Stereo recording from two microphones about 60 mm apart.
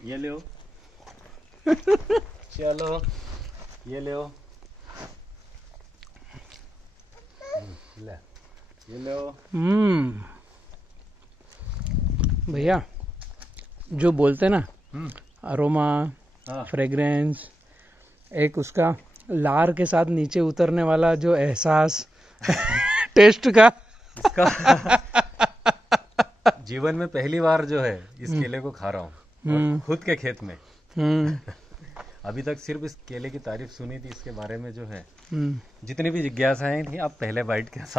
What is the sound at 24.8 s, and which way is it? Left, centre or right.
Snicker, centre.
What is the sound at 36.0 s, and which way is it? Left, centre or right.
Speech, left.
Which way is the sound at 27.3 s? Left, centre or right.
Centre.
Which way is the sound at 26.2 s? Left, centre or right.
Centre.